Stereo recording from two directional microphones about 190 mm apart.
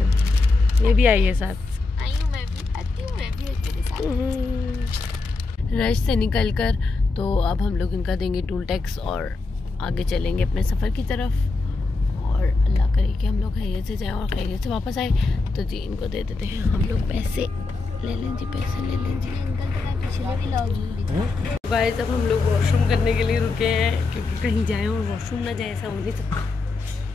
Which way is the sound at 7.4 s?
5° left (ahead or behind).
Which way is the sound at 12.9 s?
Centre (ahead or behind).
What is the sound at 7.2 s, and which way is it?
Music, 25° left (ahead or behind).